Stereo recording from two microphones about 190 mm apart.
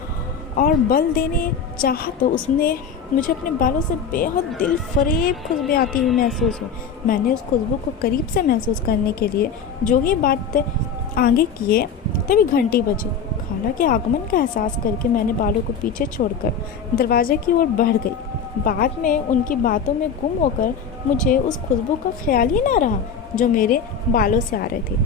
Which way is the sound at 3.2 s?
45° left (ahead or behind).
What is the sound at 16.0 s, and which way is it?
A woman's voice, 50° left (ahead or behind).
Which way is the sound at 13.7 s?
45° left (ahead or behind).